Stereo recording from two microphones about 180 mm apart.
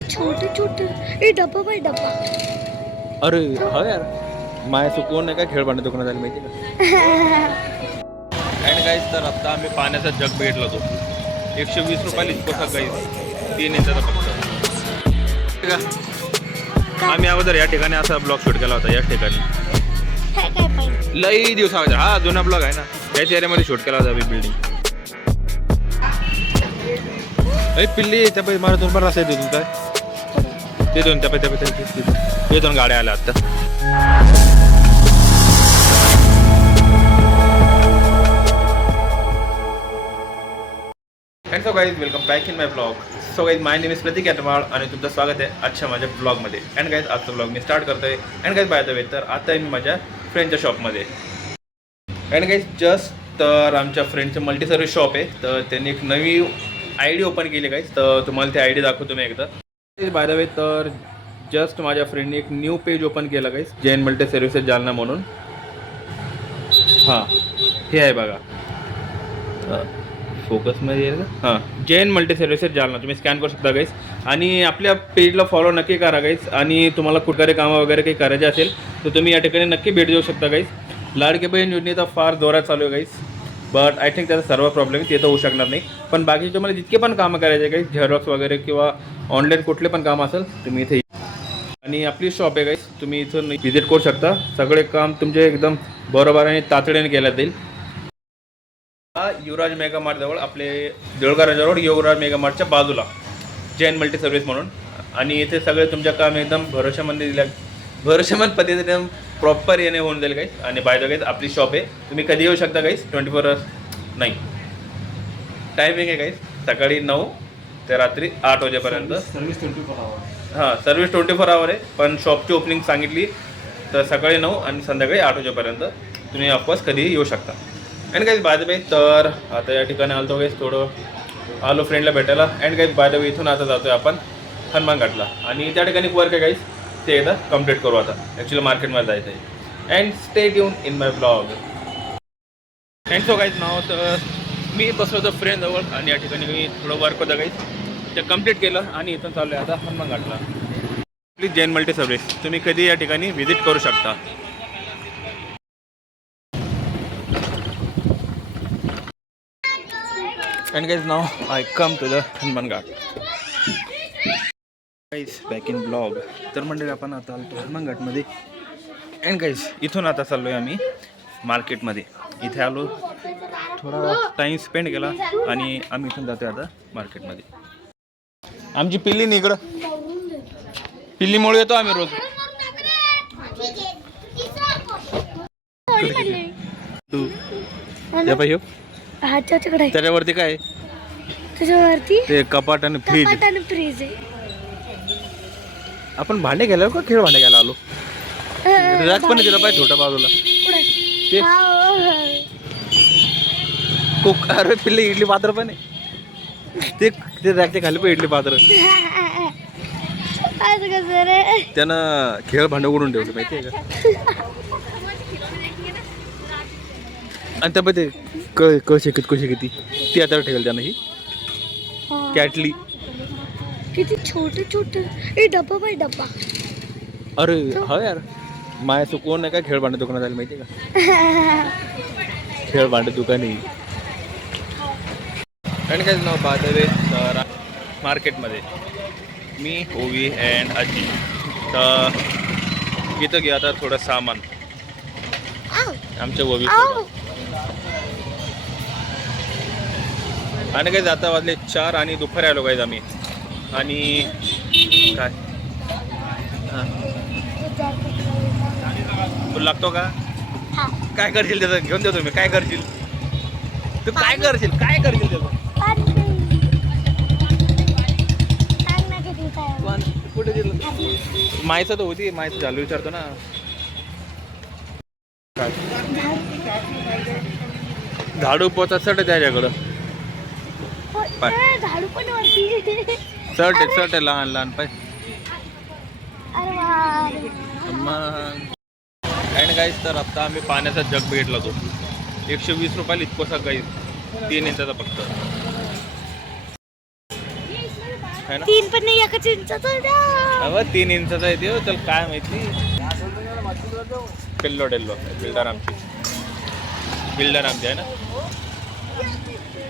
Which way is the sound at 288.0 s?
15° left (ahead or behind).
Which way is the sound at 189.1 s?
60° right (ahead or behind).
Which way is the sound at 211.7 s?
5° left (ahead or behind).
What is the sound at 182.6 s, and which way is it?
Children playing, 50° left (ahead or behind).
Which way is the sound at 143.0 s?
5° left (ahead or behind).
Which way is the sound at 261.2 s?
5° left (ahead or behind).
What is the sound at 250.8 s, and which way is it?
Speech, centre (ahead or behind).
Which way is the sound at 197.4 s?
Centre (ahead or behind).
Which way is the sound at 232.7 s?
25° right (ahead or behind).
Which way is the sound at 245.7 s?
30° left (ahead or behind).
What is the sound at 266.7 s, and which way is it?
Vehicle, 35° right (ahead or behind).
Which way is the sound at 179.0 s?
25° left (ahead or behind).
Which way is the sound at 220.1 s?
5° right (ahead or behind).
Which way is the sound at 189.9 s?
5° left (ahead or behind).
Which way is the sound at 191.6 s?
65° right (ahead or behind).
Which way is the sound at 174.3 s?
5° left (ahead or behind).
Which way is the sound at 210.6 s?
45° right (ahead or behind).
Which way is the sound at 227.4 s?
30° right (ahead or behind).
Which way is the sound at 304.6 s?
5° left (ahead or behind).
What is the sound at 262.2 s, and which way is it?
Speech, 5° left (ahead or behind).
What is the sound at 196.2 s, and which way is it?
Speech, 15° right (ahead or behind).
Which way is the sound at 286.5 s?
25° right (ahead or behind).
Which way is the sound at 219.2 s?
15° right (ahead or behind).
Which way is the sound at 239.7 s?
5° left (ahead or behind).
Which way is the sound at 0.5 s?
65° right (ahead or behind).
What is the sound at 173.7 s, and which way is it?
A child's voice, 20° left (ahead or behind).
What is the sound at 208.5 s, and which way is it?
Speech, 60° right (ahead or behind).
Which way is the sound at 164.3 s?
50° right (ahead or behind).